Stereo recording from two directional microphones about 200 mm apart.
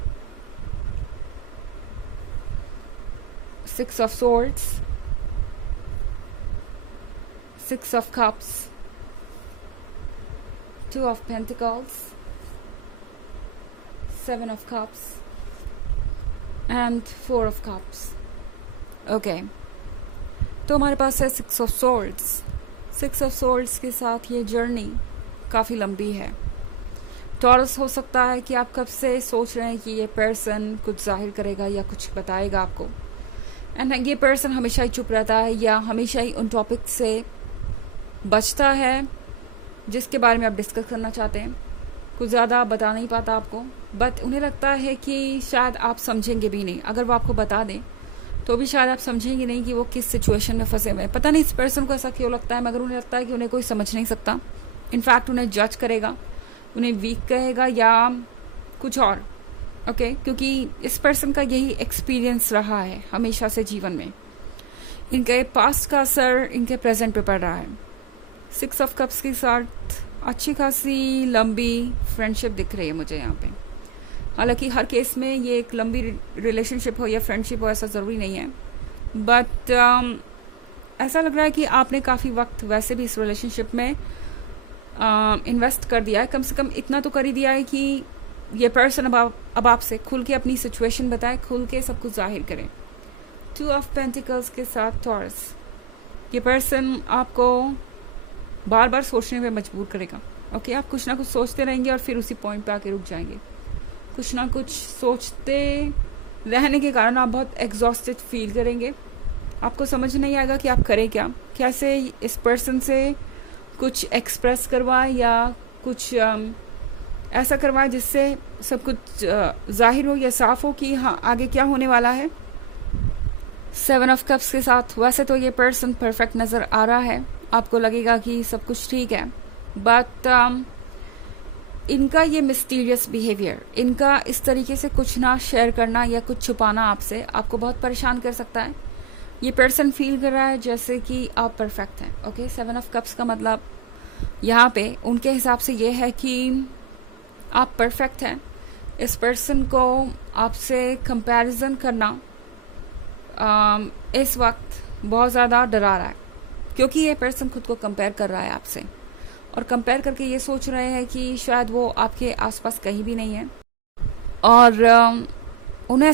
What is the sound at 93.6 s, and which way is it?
A woman's voice, 50° right (ahead or behind).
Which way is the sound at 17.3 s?
50° right (ahead or behind).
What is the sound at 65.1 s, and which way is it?
A woman's voice, 50° right (ahead or behind).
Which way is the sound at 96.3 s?
55° right (ahead or behind).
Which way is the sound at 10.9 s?
45° right (ahead or behind).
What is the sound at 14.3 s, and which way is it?
A woman's voice, 45° right (ahead or behind).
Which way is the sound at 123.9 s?
55° right (ahead or behind).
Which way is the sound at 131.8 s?
55° right (ahead or behind).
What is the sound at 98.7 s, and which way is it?
A woman's voice, 50° right (ahead or behind).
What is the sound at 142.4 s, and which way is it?
Speech, 50° right (ahead or behind).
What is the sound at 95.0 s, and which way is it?
A woman's voice, 50° right (ahead or behind).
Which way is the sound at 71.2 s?
50° right (ahead or behind).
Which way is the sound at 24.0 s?
50° right (ahead or behind).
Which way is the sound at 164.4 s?
55° right (ahead or behind).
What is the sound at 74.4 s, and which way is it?
A woman's voice, 50° right (ahead or behind).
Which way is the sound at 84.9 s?
50° right (ahead or behind).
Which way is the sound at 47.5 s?
50° right (ahead or behind).